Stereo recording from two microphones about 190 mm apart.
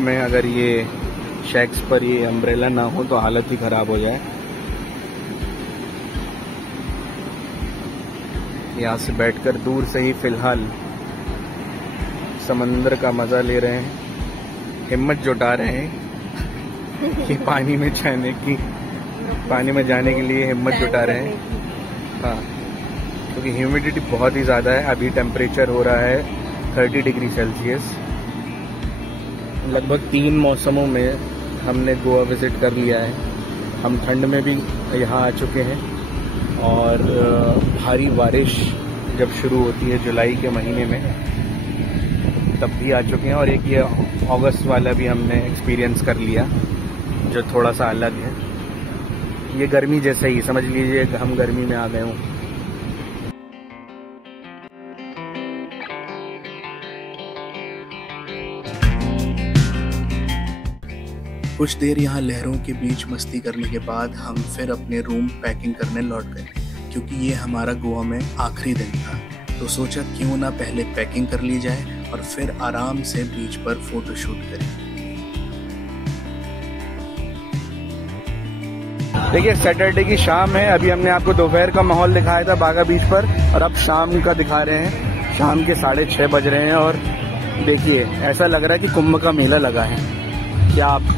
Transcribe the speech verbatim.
में अगर ये शैक्स पर ये अम्ब्रेला ना हो तो हालत ही खराब हो जाए। यहाँ से बैठकर दूर से ही फिलहाल समंदर का मजा ले रहे हैं, हिम्मत जुटा रहे हैं कि पानी में जाने की पानी में जाने के लिए हिम्मत जुटा रहे हैं। हाँ, क्योंकि ह्यूमिडिटी बहुत ही ज़्यादा है। अभी टेम्परेचर हो रहा है तीस डिग्री सेल्सियस। लगभग तीन मौसमों में हमने गोवा विज़िट कर लिया है। हम ठंड में भी यहाँ आ चुके हैं और भारी बारिश जब शुरू होती है जुलाई के महीने में तब भी आ चुके हैं, और एक ये अगस्त वाला भी हमने एक्सपीरियंस कर लिया जो थोड़ा सा अलग है। ये गर्मी जैसे ही समझ लीजिए हम गर्मी में आ गए हों। कुछ देर यहाँ लहरों के बीच मस्ती करने के बाद हम फिर अपने रूम पैकिंग करने लौट गए, क्योंकि ये हमारा गोवा में आखिरी दिन था। तो सोचा क्यों ना पहले पैकिंग कर ली जाए और फिर आराम से बीच पर फोटो शूट करें। देखिए सैटरडे की शाम है। अभी हमने आपको दोपहर का माहौल दिखाया था बागा बीच पर, और अब शाम का दिखा रहे हैं। शाम के साढ़े छः बज रहे हैं और देखिए ऐसा लग रहा है कि कुंभ का मेला लगा है। क्या आप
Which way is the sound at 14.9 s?
5° left (ahead or behind).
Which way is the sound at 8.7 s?
Centre (ahead or behind).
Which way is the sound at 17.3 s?
5° left (ahead or behind).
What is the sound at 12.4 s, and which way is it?
Speech, 15° left (ahead or behind).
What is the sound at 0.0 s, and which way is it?
Speech, 5° left (ahead or behind).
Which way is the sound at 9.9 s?
15° left (ahead or behind).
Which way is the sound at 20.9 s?
Centre (ahead or behind).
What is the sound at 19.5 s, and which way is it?
Speech, 10° left (ahead or behind).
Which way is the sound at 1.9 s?
25° left (ahead or behind).